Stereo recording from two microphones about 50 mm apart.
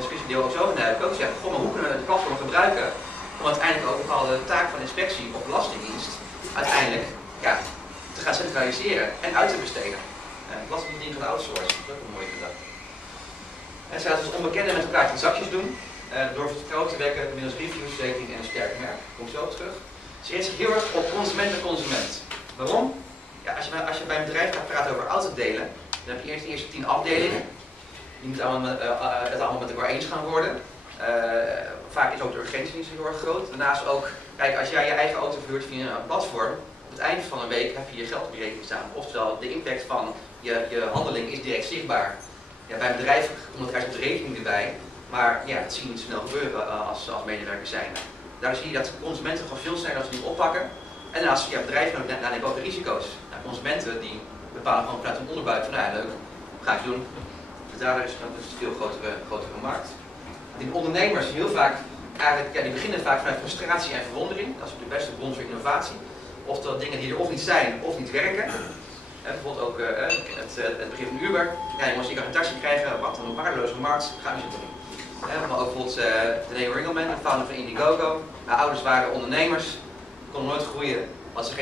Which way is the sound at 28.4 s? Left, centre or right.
Centre.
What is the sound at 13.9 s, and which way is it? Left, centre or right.
Speech, centre.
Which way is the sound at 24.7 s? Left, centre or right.
Centre.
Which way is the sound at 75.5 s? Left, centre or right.
Centre.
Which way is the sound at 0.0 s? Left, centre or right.
Centre.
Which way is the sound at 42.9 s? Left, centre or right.
Centre.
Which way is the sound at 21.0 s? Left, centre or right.
Left.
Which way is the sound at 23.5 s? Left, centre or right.
Centre.